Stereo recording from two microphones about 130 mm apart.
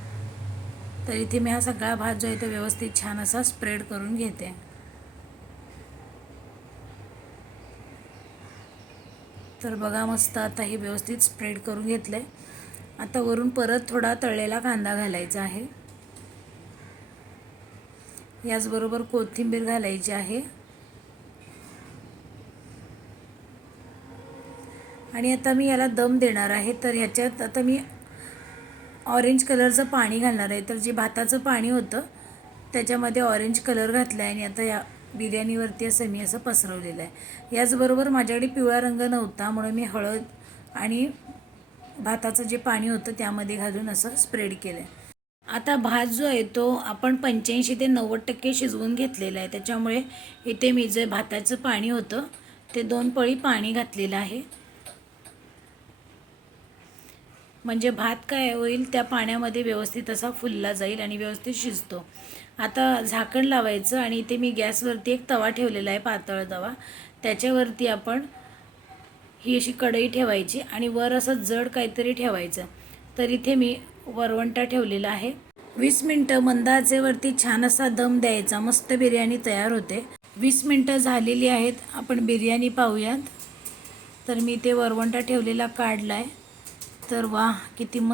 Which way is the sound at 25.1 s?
20° right (ahead or behind).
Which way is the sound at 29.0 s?
20° right (ahead or behind).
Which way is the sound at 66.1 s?
10° right (ahead or behind).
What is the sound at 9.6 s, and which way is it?
A woman's voice, 10° right (ahead or behind).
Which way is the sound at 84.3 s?
10° right (ahead or behind).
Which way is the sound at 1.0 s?
5° right (ahead or behind).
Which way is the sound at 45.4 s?
10° right (ahead or behind).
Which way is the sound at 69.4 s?
10° right (ahead or behind).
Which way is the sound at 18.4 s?
15° right (ahead or behind).